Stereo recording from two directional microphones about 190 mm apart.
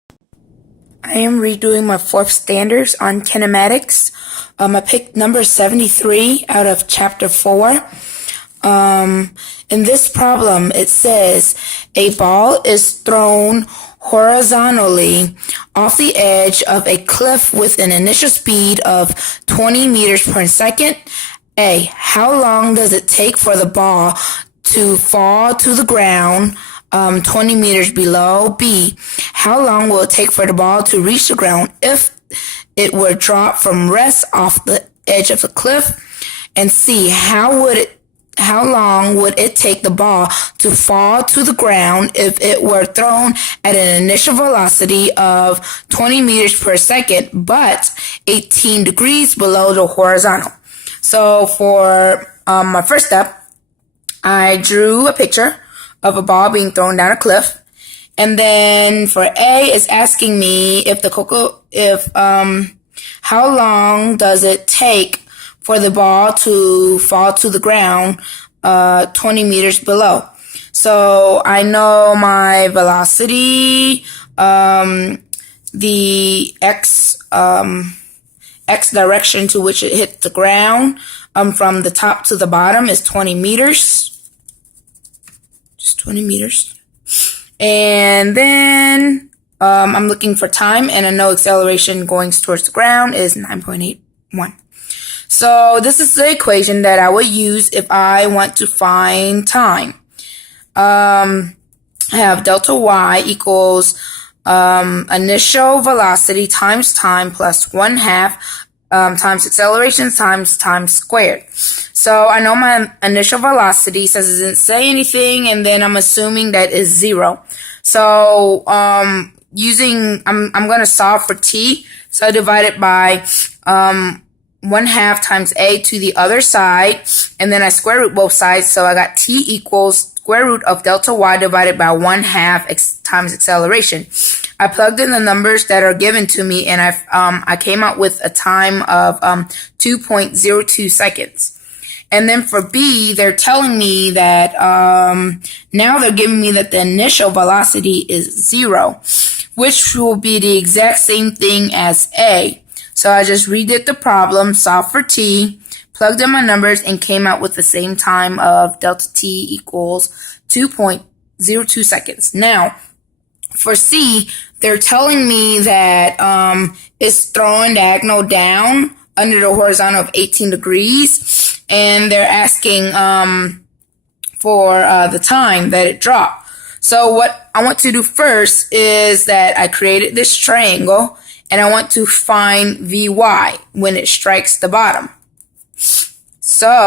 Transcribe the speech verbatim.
I am redoing my fourth standards on kinematics. Um, I picked number seventy-three out of chapter four. Um, in this problem, it says a ball is thrown horizontally off the edge of a cliff with an initial speed of twenty meters per second. A. How long does it take for the ball to fall to the ground um, twenty meters below? B. How long will it take for the ball to reach the ground if it were dropped from rest off the edge of the cliff? And C. How would it How long would it take the ball to fall to the ground if it were thrown at an initial velocity of twenty meters per second, but eighteen degrees below the horizontal? So for um, my first step, I drew a picture of a ball being thrown down a cliff. And then for A, it's asking me if the cocoa, if um, how long does it take for the ball to fall to the ground uh, twenty meters below. So I know my velocity, um, the x um, x direction to which it hit the ground um, from the top to the bottom is twenty meters. Just twenty meters. And then um, I'm looking for time, and I know acceleration going towards the ground is nine point eight one. So this is the equation that I would use if I want to find time. Um, I have delta y equals um, initial velocity times time plus one half um, times acceleration times time squared. So I know my initial velocity says it doesn't say anything, and then I'm assuming that is zero. So um, using, I'm, I'm going to solve for t. So I divide it by um, one half times a to the other side, and then I square root both sides. So I got t equals square root of delta y divided by one half x times acceleration. I plugged in the numbers that are given to me, and I um I came out with a time of um two point zero two seconds. And then for B, they're telling me that um now they're giving me that the initial velocity is zero, which will be the exact same thing as A. So I just redid the problem, solved for t, plugged in my numbers, and came out with the same time of delta t equals two point zero two seconds. Now, for C, they're telling me that um, it's throwing diagonal down under the horizontal of eighteen degrees, and they're asking um, for uh, the time that it dropped. So what I want to do first is that I created this triangle, and I want to find Vy when it strikes the bottom. So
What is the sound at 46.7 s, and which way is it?
A woman's voice, 55° left (ahead or behind).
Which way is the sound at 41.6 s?
50° left (ahead or behind).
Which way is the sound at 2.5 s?
10° left (ahead or behind).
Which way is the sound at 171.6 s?
30° left (ahead or behind).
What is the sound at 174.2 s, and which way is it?
Speech, 40° left (ahead or behind).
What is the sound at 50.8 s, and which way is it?
Speech, 40° left (ahead or behind).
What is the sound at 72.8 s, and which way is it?
Speech, 35° left (ahead or behind).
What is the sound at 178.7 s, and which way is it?
Speech, 25° left (ahead or behind).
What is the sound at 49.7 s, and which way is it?
Speech, 30° left (ahead or behind).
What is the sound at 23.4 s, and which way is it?
Speech, 55° left (ahead or behind).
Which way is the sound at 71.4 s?
20° left (ahead or behind).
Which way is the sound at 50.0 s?
15° left (ahead or behind).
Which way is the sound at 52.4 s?
15° left (ahead or behind).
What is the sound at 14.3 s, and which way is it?
Speech, 40° left (ahead or behind).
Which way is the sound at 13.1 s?
35° left (ahead or behind).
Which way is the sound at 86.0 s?
30° left (ahead or behind).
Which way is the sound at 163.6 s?
35° left (ahead or behind).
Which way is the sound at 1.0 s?
10° left (ahead or behind).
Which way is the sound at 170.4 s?
15° left (ahead or behind).